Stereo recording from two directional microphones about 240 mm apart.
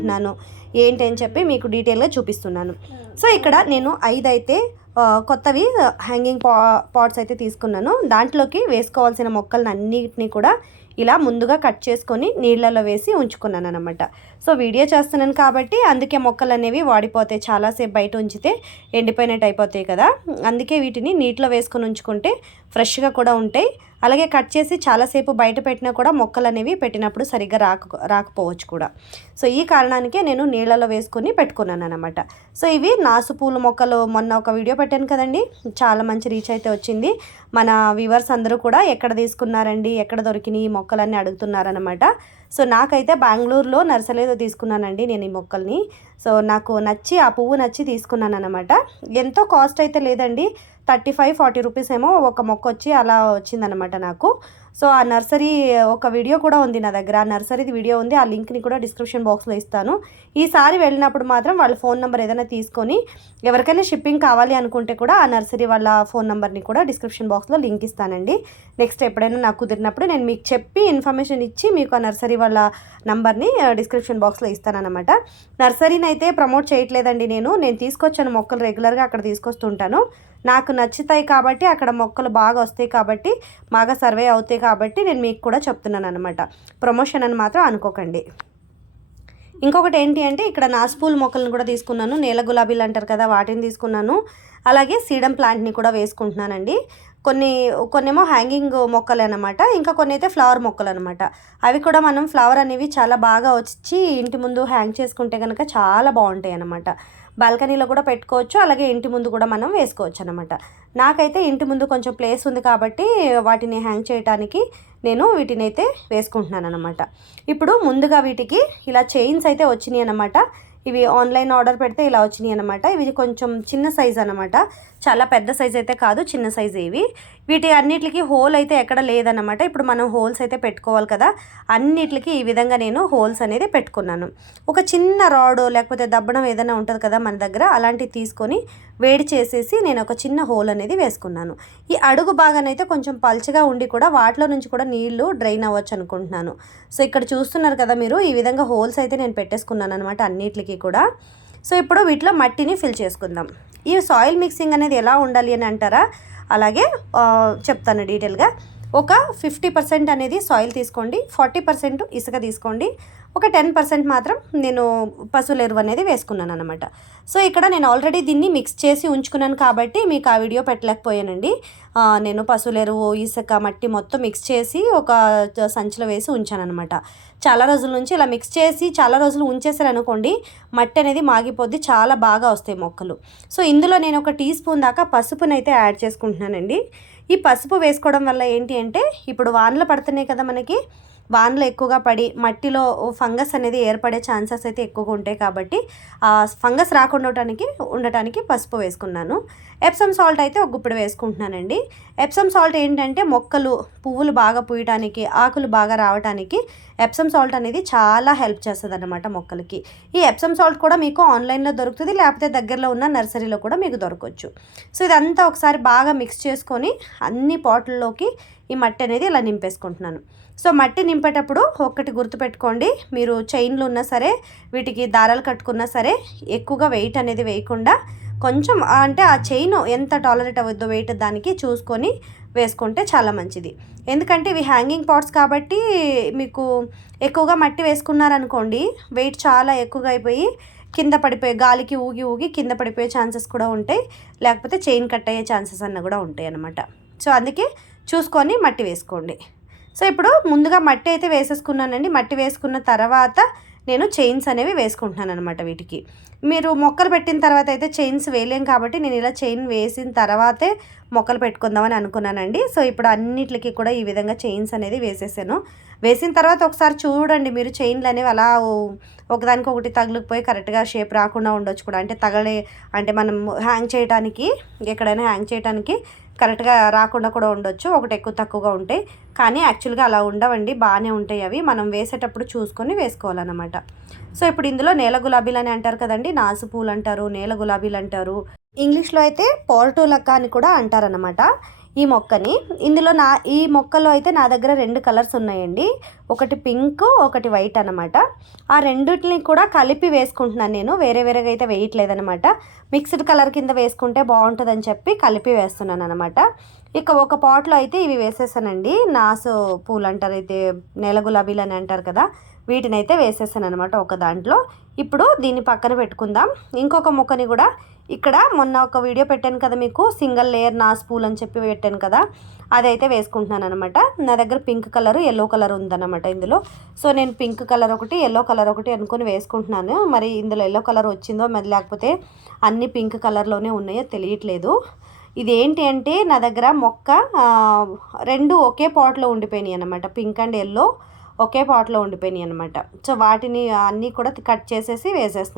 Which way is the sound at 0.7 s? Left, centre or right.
Centre.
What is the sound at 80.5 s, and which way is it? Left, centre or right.
A woman's voice, centre.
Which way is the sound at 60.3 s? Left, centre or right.
Centre.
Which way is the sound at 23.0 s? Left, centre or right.
Centre.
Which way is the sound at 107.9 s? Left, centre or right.
Centre.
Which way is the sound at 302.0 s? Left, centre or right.
Left.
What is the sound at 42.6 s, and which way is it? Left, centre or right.
A woman's voice, centre.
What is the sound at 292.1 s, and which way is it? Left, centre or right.
Speech, centre.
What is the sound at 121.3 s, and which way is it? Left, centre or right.
Speech, centre.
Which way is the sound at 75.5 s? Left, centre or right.
Centre.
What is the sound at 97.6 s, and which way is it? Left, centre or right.
A woman's voice, centre.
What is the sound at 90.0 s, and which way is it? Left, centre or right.
A woman's voice, centre.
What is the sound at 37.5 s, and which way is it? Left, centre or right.
A woman's voice, centre.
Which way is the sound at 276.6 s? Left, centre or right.
Centre.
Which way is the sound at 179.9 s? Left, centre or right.
Left.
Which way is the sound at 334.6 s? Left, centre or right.
Centre.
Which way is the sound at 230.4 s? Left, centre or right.
Centre.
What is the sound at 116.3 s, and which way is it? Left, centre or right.
A woman's voice, right.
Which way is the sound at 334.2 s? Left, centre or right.
Centre.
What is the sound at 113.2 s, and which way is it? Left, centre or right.
A woman's voice, centre.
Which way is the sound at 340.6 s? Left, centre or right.
Centre.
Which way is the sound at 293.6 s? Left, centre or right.
Centre.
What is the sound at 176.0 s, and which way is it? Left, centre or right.
A woman's voice, left.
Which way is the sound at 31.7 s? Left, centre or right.
Right.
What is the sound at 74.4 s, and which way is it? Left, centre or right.
A woman's voice, right.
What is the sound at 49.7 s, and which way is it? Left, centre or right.
A woman's voice, centre.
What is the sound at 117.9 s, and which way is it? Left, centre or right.
Speech, centre.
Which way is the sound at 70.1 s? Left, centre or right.
Centre.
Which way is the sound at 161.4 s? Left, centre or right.
Centre.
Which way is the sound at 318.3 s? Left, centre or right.
Left.